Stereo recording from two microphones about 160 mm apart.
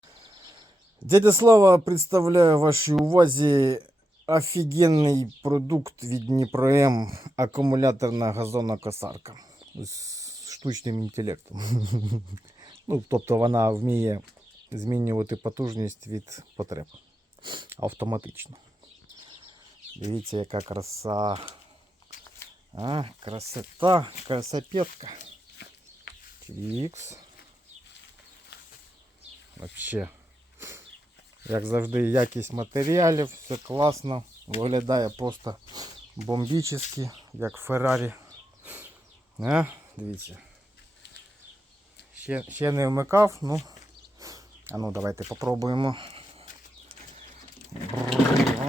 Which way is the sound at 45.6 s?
30° right (ahead or behind).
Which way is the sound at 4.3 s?
20° right (ahead or behind).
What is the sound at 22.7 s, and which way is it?
Speech, 30° right (ahead or behind).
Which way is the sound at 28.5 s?
90° left.